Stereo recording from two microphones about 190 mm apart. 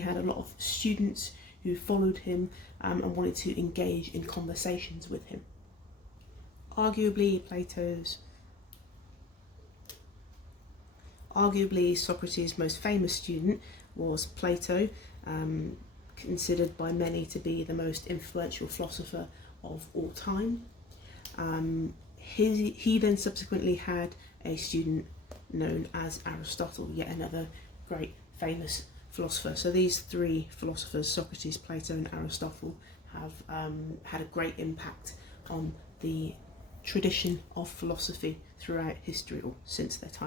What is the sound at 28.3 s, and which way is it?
Speech, 50° left (ahead or behind).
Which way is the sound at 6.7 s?
55° left (ahead or behind).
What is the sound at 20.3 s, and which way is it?
Speech, 60° left (ahead or behind).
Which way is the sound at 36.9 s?
55° left (ahead or behind).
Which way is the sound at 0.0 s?
55° left (ahead or behind).